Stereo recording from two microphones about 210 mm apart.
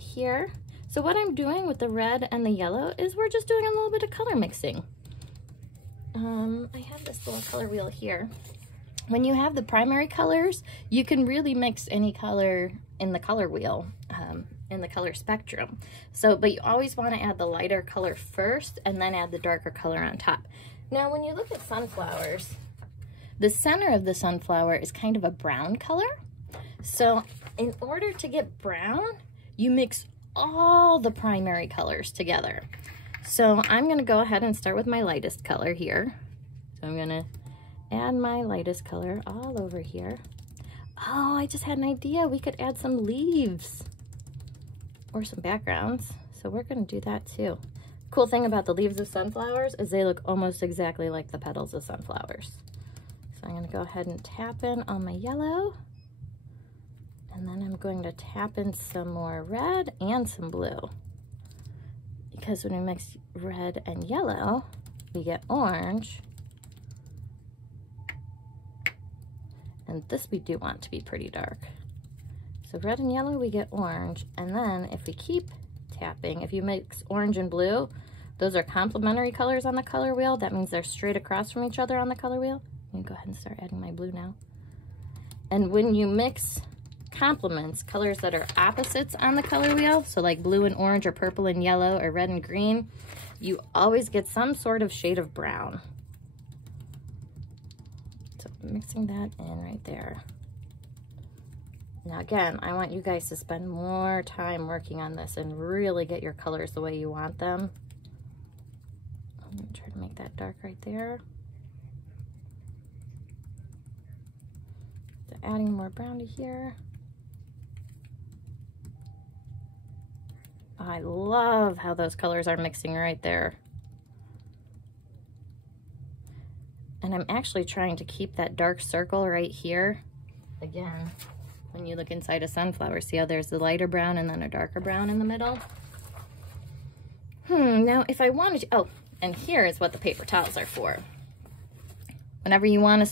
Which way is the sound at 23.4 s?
40° left (ahead or behind).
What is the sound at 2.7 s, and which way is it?
Speech, 30° left (ahead or behind).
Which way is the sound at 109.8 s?
25° left (ahead or behind).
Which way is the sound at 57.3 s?
25° left (ahead or behind).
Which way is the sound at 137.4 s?
40° left (ahead or behind).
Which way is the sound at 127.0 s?
25° left (ahead or behind).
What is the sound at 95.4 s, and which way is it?
Typing, 25° left (ahead or behind).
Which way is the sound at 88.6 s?
40° left (ahead or behind).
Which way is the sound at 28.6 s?
35° left (ahead or behind).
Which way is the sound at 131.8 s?
35° left (ahead or behind).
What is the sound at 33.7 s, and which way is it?
A woman's voice, 35° left (ahead or behind).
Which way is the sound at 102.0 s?
25° left (ahead or behind).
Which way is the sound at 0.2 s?
25° left (ahead or behind).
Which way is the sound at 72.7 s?
25° left (ahead or behind).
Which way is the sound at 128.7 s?
30° left (ahead or behind).